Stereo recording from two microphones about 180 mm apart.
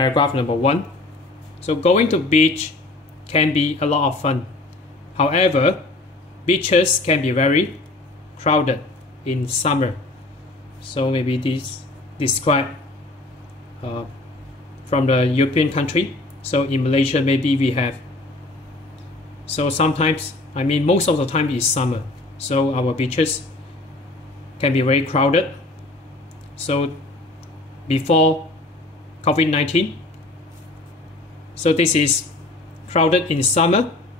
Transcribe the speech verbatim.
Paragraph number one. So going to beach can be a lot of fun. However, beaches can be very crowded in summer. So maybe this describe uh, from the European country. So in Malaysia, maybe we have, so sometimes, I mean most of the time is summer. So our beaches can be very crowded. So before COVID nineteen, so this is crowded in summer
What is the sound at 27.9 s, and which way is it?
Speech, 35° left (ahead or behind).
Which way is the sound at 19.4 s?
35° left (ahead or behind).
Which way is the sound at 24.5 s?
35° left (ahead or behind).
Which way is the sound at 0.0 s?
25° left (ahead or behind).